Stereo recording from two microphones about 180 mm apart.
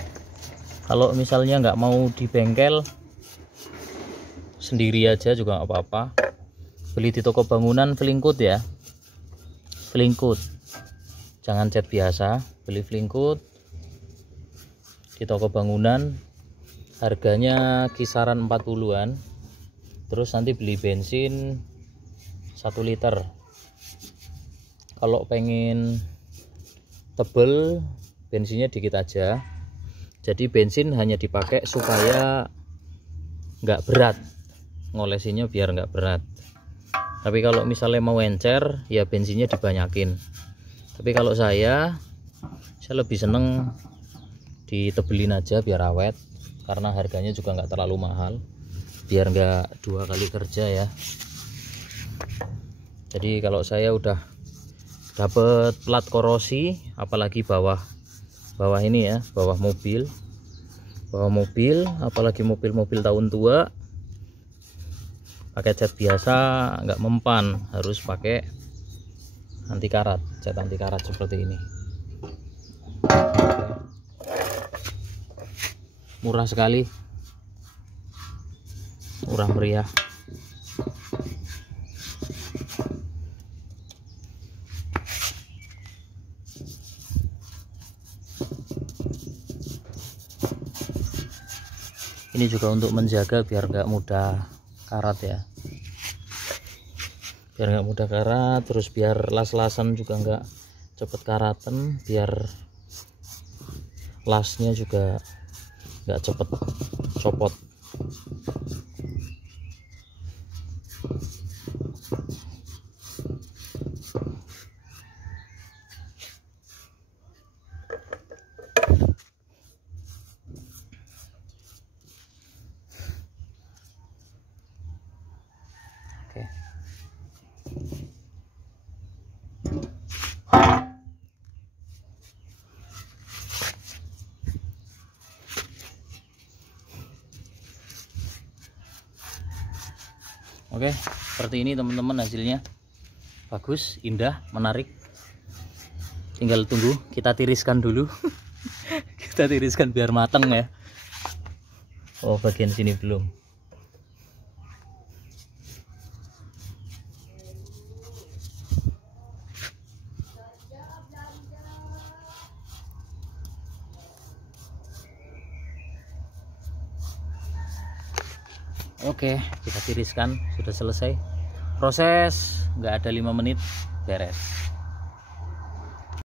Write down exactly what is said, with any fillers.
Kalau misalnya nggak mau di bengkel, sendiri aja juga nggak apa-apa. Beli di toko bangunan Flingcoat ya, Flingcoat, jangan cat biasa, beli Flingcoat di toko bangunan, harganya kisaran empat puluhan. Terus nanti beli bensin satu liter. Kalau pengen tebel, bensinnya dikit aja. Jadi bensin hanya dipakai supaya nggak berat, ngolesinya biar nggak berat. Tapi kalau misalnya mau encer, ya bensinnya dibanyakin. Tapi kalau saya saya lebih seneng ditebelin aja biar awet, karena harganya juga nggak terlalu mahal, biar nggak dua kali kerja ya. Jadi kalau saya udah dapet plat korosi, apalagi bawah bawah ini ya, bawah mobil bawah mobil apalagi mobil-mobil tahun tua, pakai cat biasa nggak mempan, harus pakai anti karat, cat anti karat seperti ini. Murah sekali, murah meriah. Ini juga untuk menjaga biar nggak mudah karat ya, biar nggak mudah karat. Terus biar las-lasan juga nggak cepet karatan, biar lasnya juga nggak cepet copot. Oke. Oke, seperti ini teman-teman hasilnya. Bagus, indah, menarik. Tinggal tunggu, kita tiriskan dulu. Kita tiriskan biar mateng ya. Oh, bagian sini belum. Oke, kita tiriskan, sudah selesai proses, nggak ada lima menit beres.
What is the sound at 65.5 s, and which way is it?
Speech, 10° right (ahead or behind).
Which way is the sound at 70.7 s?
40° right (ahead or behind).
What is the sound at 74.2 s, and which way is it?
Roaring cats, 50° right (ahead or behind).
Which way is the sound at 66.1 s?
10° right (ahead or behind).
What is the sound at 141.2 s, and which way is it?
Speech, 10° right (ahead or behind).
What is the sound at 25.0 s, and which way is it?
Speech, 40° right (ahead or behind).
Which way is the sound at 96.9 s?
40° right (ahead or behind).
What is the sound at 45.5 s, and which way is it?
Speech, 25° right (ahead or behind).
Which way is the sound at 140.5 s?
25° right (ahead or behind).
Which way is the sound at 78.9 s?
5° right (ahead or behind).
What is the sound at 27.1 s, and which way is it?
Speech, 25° right (ahead or behind).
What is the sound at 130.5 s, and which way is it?
Music, 5° right (ahead or behind).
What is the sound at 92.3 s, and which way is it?
Speech, 15° right (ahead or behind).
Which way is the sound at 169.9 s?
10° right (ahead or behind).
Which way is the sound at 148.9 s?
5° right (ahead or behind).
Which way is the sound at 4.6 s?
Centre (ahead or behind).